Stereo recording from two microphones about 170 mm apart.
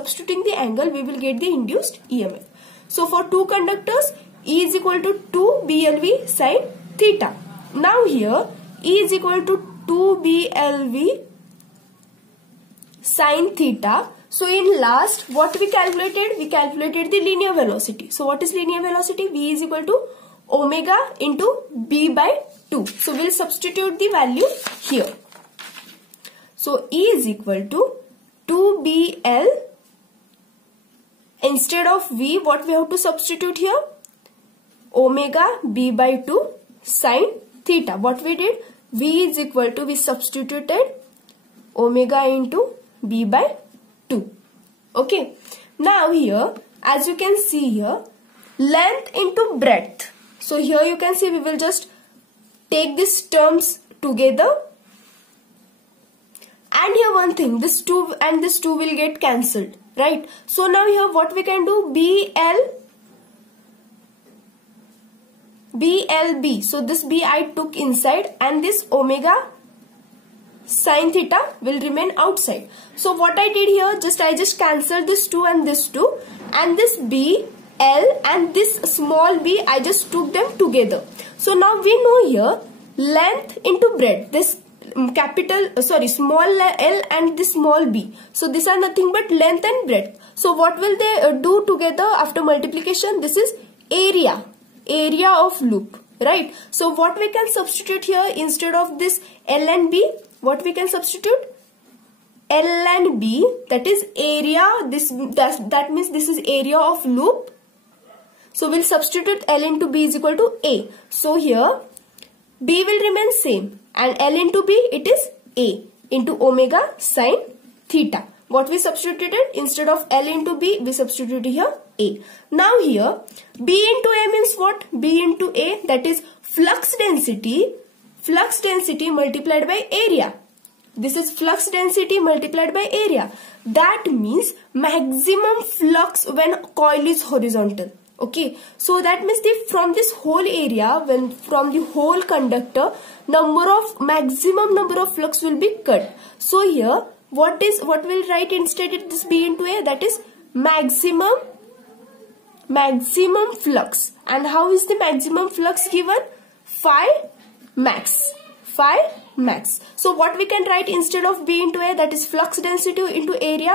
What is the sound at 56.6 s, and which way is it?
A woman's voice, 35° left (ahead or behind).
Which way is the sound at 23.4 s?
35° left (ahead or behind).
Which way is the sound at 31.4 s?
35° left (ahead or behind).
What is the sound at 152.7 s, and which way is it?
A woman's voice, 30° left (ahead or behind).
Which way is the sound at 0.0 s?
30° left (ahead or behind).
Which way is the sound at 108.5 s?
35° left (ahead or behind).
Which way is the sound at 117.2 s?
35° left (ahead or behind).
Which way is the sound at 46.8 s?
35° left (ahead or behind).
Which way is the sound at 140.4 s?
35° left (ahead or behind).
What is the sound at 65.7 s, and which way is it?
A woman's voice, 35° left (ahead or behind).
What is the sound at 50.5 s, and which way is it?
A woman's voice, 30° left (ahead or behind).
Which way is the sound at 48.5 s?
25° left (ahead or behind).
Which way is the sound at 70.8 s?
35° left (ahead or behind).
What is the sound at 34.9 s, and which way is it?
A woman's voice, 35° left (ahead or behind).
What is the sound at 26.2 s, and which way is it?
A woman's voice, 35° left (ahead or behind).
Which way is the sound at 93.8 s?
30° left (ahead or behind).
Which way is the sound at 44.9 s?
35° left (ahead or behind).